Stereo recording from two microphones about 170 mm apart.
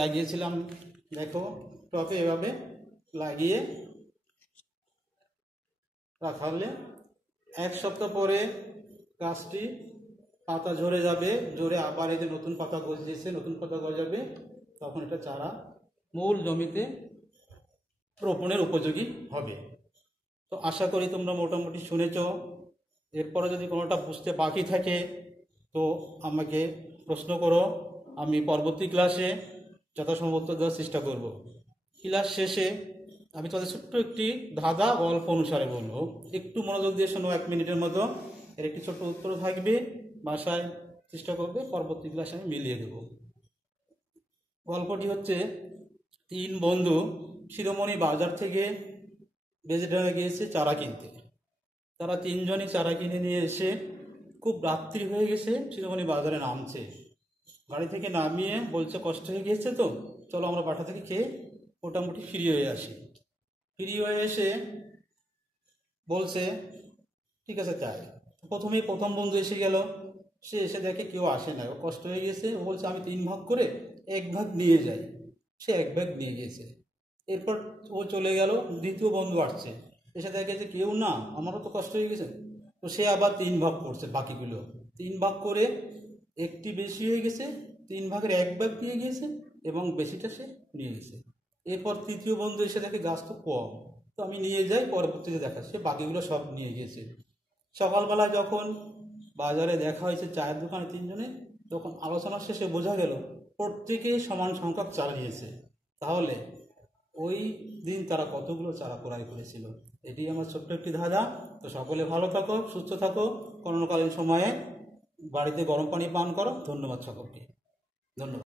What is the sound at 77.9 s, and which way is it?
A man's voice, 25° right (ahead or behind).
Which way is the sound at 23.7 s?
5° right (ahead or behind).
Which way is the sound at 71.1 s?
25° right (ahead or behind).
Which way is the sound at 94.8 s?
20° right (ahead or behind).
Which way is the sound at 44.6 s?
15° right (ahead or behind).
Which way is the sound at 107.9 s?
20° right (ahead or behind).